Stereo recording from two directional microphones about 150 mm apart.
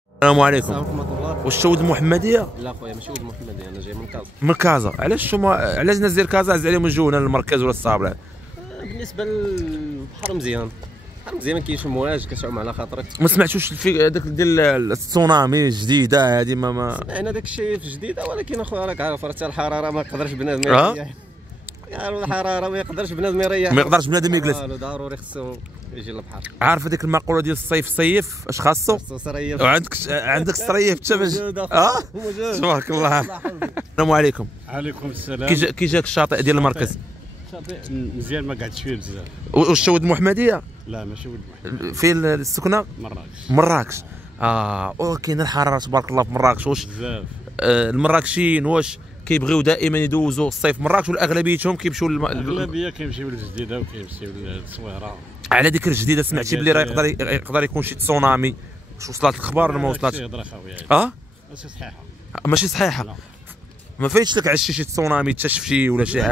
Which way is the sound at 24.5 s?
5° right (ahead or behind).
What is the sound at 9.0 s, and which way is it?
Speech, 5° left (ahead or behind).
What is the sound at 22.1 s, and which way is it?
Speech, 10° right (ahead or behind).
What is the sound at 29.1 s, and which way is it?
Speech, 5° right (ahead or behind).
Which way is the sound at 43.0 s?
5° right (ahead or behind).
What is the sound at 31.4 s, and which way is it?
Speech, 10° right (ahead or behind).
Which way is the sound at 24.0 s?
30° right (ahead or behind).